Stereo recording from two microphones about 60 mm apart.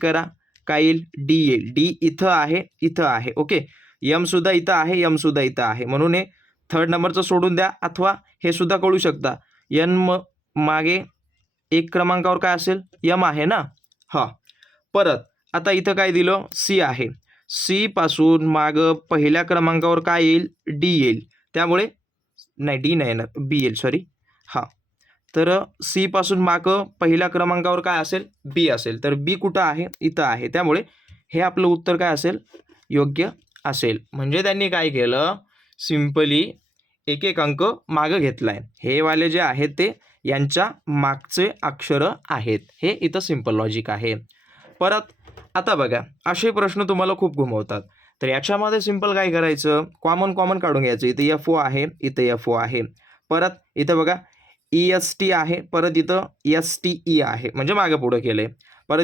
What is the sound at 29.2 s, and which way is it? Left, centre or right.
Speech, right.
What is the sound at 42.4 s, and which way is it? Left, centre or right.
Speech, centre.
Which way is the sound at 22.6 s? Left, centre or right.
Right.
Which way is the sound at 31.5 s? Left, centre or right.
Centre.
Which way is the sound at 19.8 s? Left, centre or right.
Centre.